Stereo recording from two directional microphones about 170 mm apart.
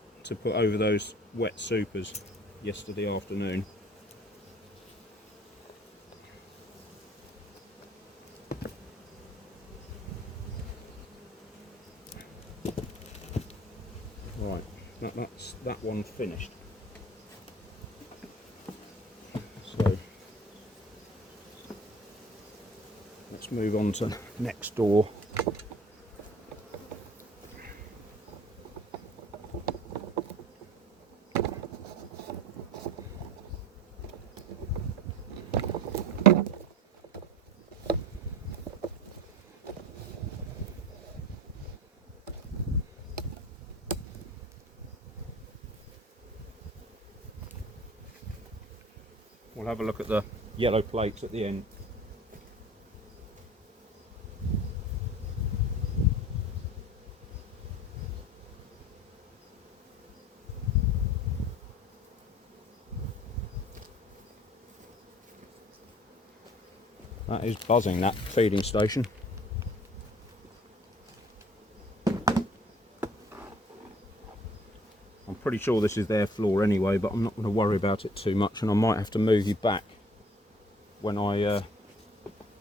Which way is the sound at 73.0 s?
15° right (ahead or behind).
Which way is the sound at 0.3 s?
75° left (ahead or behind).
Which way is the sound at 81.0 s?
25° left (ahead or behind).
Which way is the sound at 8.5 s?
65° left (ahead or behind).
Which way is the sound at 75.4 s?
15° left (ahead or behind).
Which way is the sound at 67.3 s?
40° left (ahead or behind).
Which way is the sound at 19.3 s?
25° left (ahead or behind).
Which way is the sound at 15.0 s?
65° left (ahead or behind).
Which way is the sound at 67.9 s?
35° left (ahead or behind).